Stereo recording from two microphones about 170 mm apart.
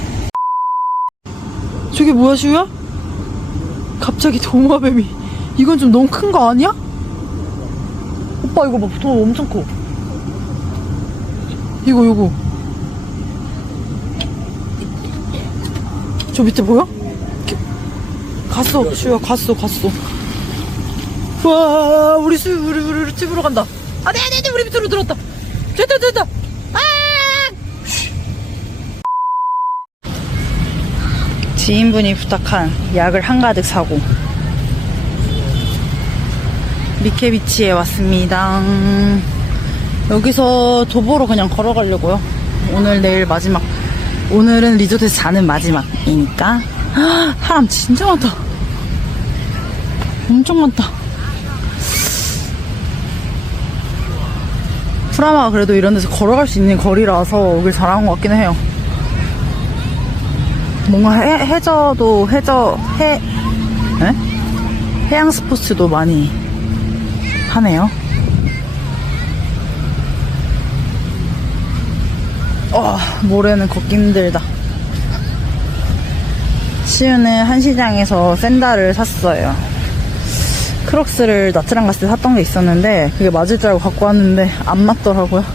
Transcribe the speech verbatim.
저게 뭐야, 슈야? 갑자기 도마뱀이. 이건 좀 너무 큰 거 아니야? 오빠 이거 봐, 도마뱀 엄청 커. 이거 이거 저 밑에 보여? 갔어, 슈야 갔어 갔어. 와, 우리 수 우리 우리, 우리 집으로 간다. 아, 네, 네, 네, 우리 밑으로 들어왔다. 됐다, 됐다. 아! 지인분이 부탁한 약을 한가득 사고 미케비치에 왔습니다. 여기서 도보로 그냥 걸어가려고요. 오늘 내일 마지막. 오늘은 리조트에서 자는 마지막이니까. 사람 진짜 많다. 엄청 많다. 프라마가 그래도 이런 데서 걸어갈 수 있는 거리라서 오길 잘한 것 같긴 해요. 뭔가 해, 해저도 해저 해 에? 해양 스포츠도 많이 하네요. 어, 모래는 걷기 힘들다. 시우는 한시장에서 샌들을 샀어요. 크록스를 나트랑 갔을 때 샀던 게 있었는데 그게 맞을 줄 알고 갖고 왔는데 안 맞더라고요.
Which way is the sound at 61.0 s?
15° left (ahead or behind).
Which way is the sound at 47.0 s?
25° left (ahead or behind).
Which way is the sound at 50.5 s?
30° left (ahead or behind).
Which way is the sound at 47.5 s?
15° left (ahead or behind).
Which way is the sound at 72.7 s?
25° left (ahead or behind).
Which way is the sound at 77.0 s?
15° left (ahead or behind).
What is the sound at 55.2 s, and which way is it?
Speech, centre (ahead or behind).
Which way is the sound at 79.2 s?
Centre (ahead or behind).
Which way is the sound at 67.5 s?
20° left (ahead or behind).